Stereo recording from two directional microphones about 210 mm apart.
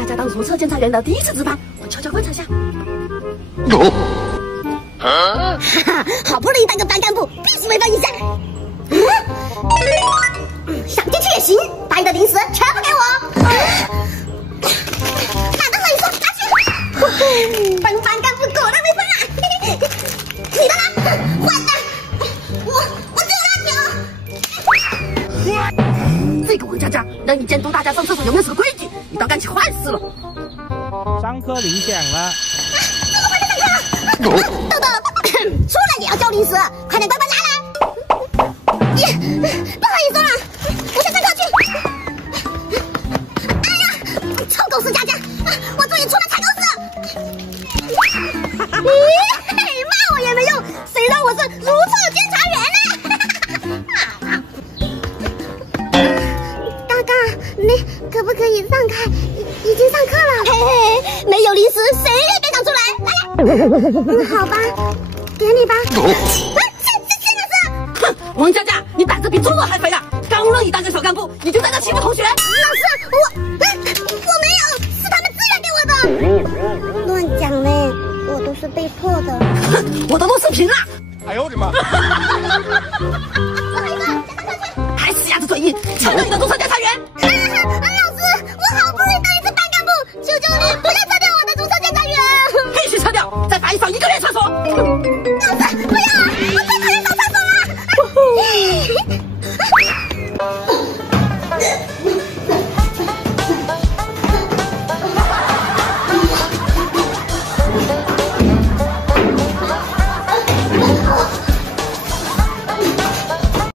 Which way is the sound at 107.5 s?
Centre (ahead or behind).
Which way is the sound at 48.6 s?
10° left (ahead or behind).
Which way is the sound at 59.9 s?
Centre (ahead or behind).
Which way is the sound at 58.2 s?
15° left (ahead or behind).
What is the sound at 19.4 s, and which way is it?
Giggle, 15° left (ahead or behind).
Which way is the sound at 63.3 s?
Centre (ahead or behind).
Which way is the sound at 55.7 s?
Centre (ahead or behind).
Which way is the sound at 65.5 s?
Centre (ahead or behind).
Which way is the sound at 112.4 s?
Centre (ahead or behind).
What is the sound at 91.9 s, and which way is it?
Music, 15° left (ahead or behind).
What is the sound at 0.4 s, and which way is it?
Speech, 5° right (ahead or behind).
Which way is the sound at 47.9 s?
Centre (ahead or behind).